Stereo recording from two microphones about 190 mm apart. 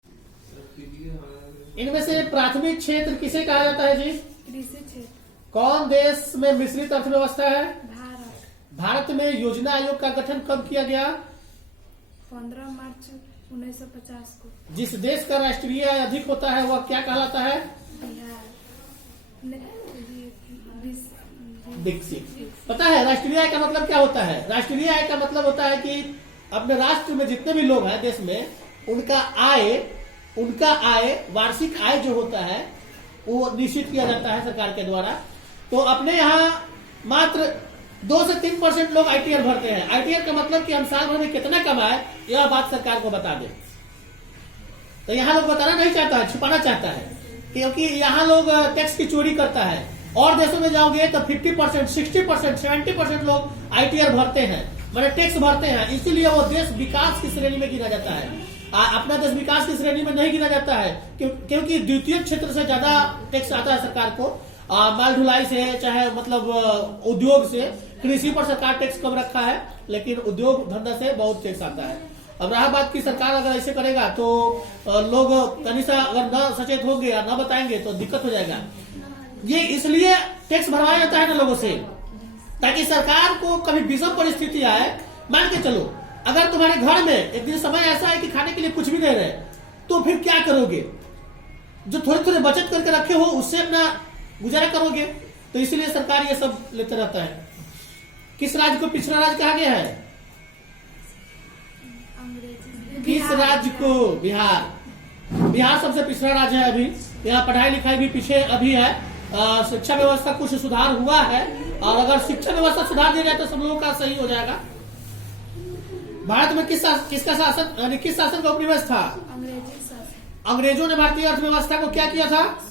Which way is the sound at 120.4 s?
35° right (ahead or behind).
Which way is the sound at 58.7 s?
35° right (ahead or behind).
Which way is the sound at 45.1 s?
30° right (ahead or behind).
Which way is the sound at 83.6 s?
30° right (ahead or behind).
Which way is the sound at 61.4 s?
35° right (ahead or behind).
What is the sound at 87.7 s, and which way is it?
Speech, 35° right (ahead or behind).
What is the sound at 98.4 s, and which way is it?
Speech, 35° right (ahead or behind).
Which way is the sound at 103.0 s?
35° right (ahead or behind).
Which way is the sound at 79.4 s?
35° right (ahead or behind).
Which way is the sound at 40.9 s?
35° right (ahead or behind).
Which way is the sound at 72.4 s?
35° right (ahead or behind).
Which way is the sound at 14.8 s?
35° right (ahead or behind).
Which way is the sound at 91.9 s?
30° right (ahead or behind).